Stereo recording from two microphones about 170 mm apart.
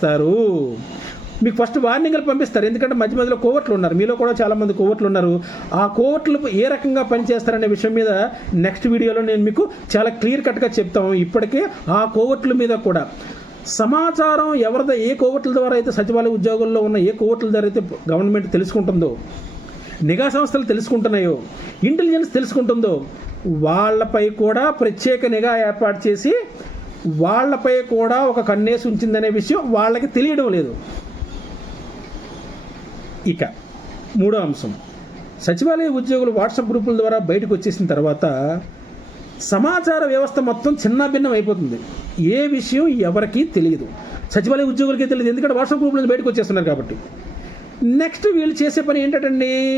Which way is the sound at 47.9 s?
20° left (ahead or behind).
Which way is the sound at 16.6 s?
15° left (ahead or behind).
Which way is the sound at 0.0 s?
15° left (ahead or behind).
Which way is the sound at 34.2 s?
15° left (ahead or behind).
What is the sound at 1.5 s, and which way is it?
A man's voice, 20° left (ahead or behind).